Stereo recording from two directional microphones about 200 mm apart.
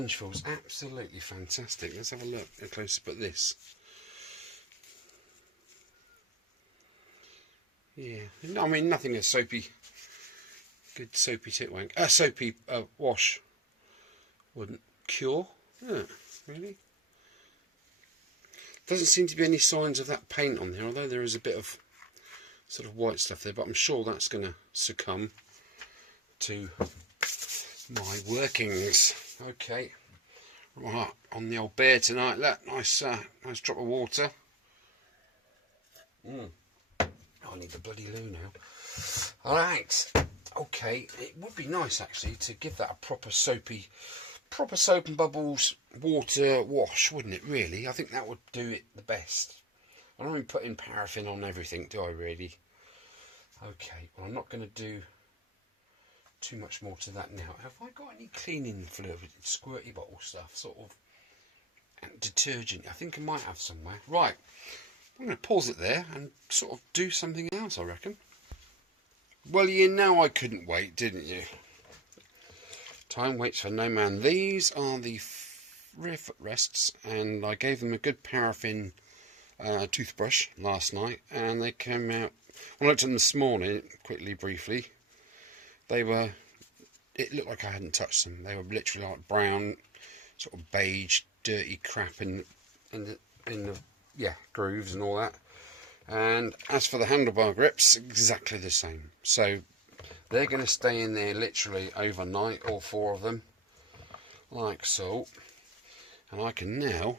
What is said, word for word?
Vengeful's absolutely fantastic. Let's have a look, a close up at this. Yeah, I mean nothing as soapy, good soapy titwank, a uh, soapy uh, wash wouldn't cure. Yeah, really. Doesn't seem to be any signs of that paint on there, although there is a bit of sort of white stuff there, but I'm sure that's going to succumb to my workings. Okay, right, on the old bear tonight. Look, nice, uh, nice drop of water. Mm. Oh, I need the bloody loo now. Alright, okay, it would be nice actually to give that a proper soapy, proper soap and bubbles water wash, wouldn't it, really? I think that would do it the best. I don't mean putting paraffin on everything, do I really? Okay, well I'm not going to do too much more to that now. Have I got any cleaning fluid, squirty bottle stuff, sort of, and detergent? I think I might have somewhere. Right, I'm going to pause it there and sort of do something else, I reckon. Well, you know I couldn't wait, didn't you? Time waits for no man. These are the rear footrests, and I gave them a good paraffin uh, toothbrush last night, and they came out. When I looked at them this morning, quickly, briefly, they were, it looked like I hadn't touched them. They were literally like brown, sort of beige, dirty crap in, in the, in the, yeah, grooves and all that. And as for the handlebar grips, exactly the same. So they're going to stay in there literally overnight, all four of them, like so. And I can now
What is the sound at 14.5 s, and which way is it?
Speech, 35° right (ahead or behind).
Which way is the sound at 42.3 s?
25° right (ahead or behind).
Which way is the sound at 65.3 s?
35° right (ahead or behind).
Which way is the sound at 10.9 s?
35° right (ahead or behind).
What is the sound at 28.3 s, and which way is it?
Rub, 45° right (ahead or behind).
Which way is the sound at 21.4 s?
35° right (ahead or behind).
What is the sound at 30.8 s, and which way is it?
Speech, 40° right (ahead or behind).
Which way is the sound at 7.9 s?
35° right (ahead or behind).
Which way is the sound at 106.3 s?
35° right (ahead or behind).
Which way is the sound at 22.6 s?
35° right (ahead or behind).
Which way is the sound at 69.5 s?
40° right (ahead or behind).